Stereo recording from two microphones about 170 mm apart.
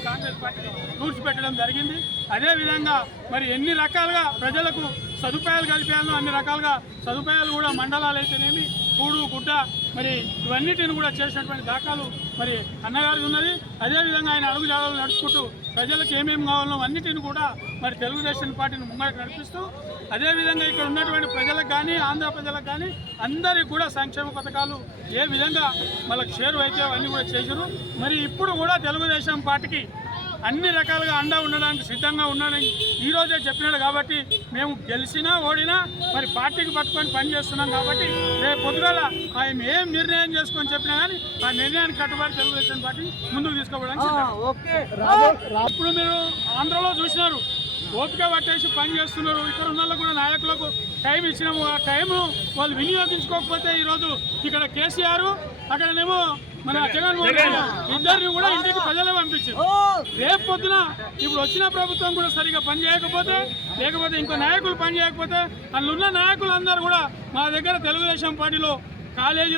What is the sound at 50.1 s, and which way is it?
Speech, 35° right (ahead or behind).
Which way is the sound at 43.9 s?
10° left (ahead or behind).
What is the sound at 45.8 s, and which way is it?
Speech, 35° right (ahead or behind).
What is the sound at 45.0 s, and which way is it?
Speech, 30° left (ahead or behind).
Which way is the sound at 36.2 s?
5° right (ahead or behind).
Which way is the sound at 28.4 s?
5° right (ahead or behind).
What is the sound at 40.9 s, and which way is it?
Speech, 10° right (ahead or behind).